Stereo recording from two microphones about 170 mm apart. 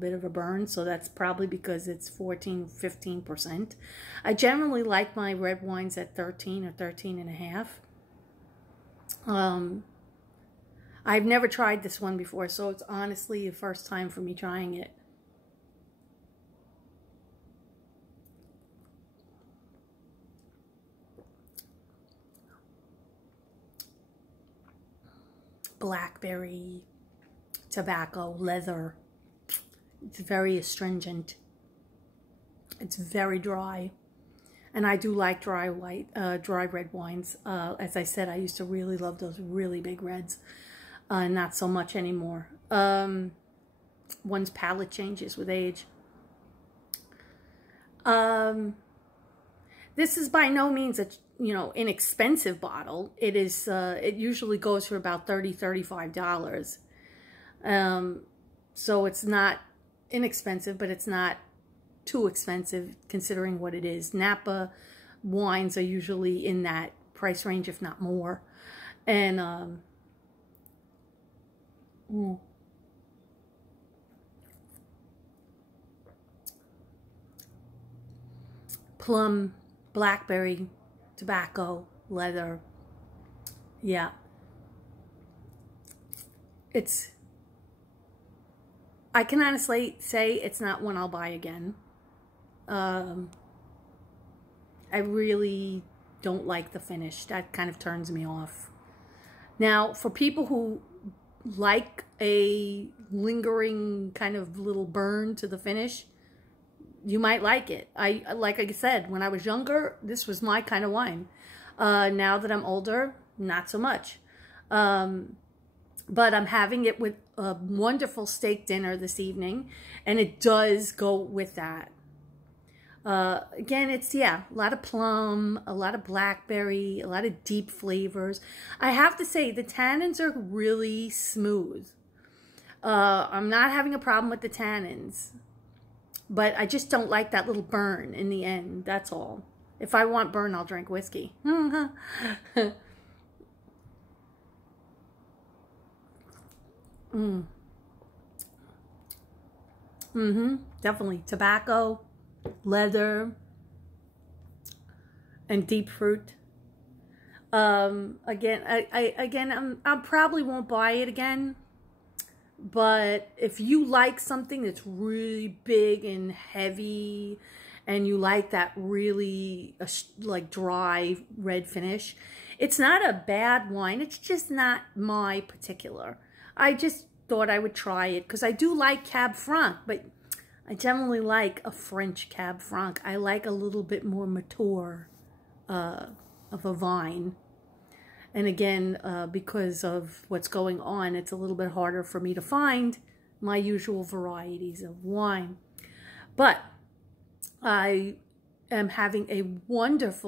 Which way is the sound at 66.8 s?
15° right (ahead or behind).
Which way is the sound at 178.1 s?
15° right (ahead or behind).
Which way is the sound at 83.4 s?
15° right (ahead or behind).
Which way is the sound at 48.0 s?
15° right (ahead or behind).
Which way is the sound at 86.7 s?
15° right (ahead or behind).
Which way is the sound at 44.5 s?
15° right (ahead or behind).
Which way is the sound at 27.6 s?
15° right (ahead or behind).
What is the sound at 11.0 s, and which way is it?
Speech, 15° right (ahead or behind).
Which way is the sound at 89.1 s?
15° right (ahead or behind).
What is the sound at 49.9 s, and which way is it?
Speech, 15° right (ahead or behind).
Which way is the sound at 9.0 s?
15° right (ahead or behind).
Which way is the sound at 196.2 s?
10° right (ahead or behind).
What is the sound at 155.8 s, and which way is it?
A woman's voice, 10° right (ahead or behind).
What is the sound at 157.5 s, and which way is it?
A woman's voice, 10° right (ahead or behind).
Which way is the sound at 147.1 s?
20° right (ahead or behind).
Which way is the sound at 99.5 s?
15° right (ahead or behind).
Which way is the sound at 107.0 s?
15° right (ahead or behind).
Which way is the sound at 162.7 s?
15° right (ahead or behind).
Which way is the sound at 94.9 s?
15° right (ahead or behind).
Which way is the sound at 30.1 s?
15° right (ahead or behind).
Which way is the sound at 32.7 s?
15° right (ahead or behind).